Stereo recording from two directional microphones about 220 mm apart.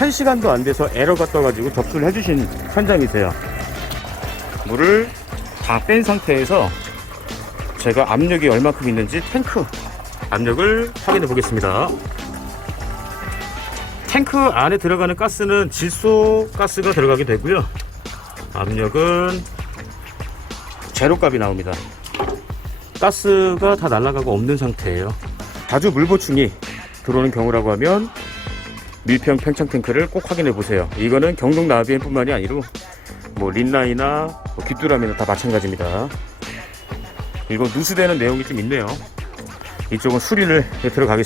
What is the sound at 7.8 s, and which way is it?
Speech, centre (ahead or behind).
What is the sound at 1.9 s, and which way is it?
Speech, centre (ahead or behind).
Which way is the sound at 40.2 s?
15° right (ahead or behind).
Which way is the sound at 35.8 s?
5° right (ahead or behind).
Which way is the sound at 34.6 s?
20° right (ahead or behind).